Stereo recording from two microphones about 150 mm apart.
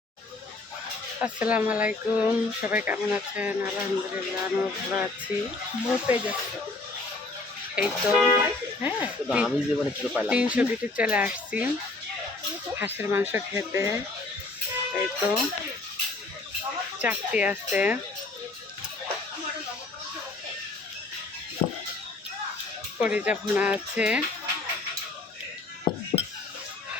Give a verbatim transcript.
আসসালামু আলাইকুম, সবাই কেমন আছেন? আলহামদুলিল্লাহ আমিও ভালো আছি। এই তো হ্যাঁ তিনশো বিটে চলে আসছি হাঁসের মাংস খেতে। এই তো চারটি আছে, কলিজা ভুনা আছে,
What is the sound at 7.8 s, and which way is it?
Speech, 5° right (ahead or behind).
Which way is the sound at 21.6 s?
55° left (ahead or behind).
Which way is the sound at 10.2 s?
10° right (ahead or behind).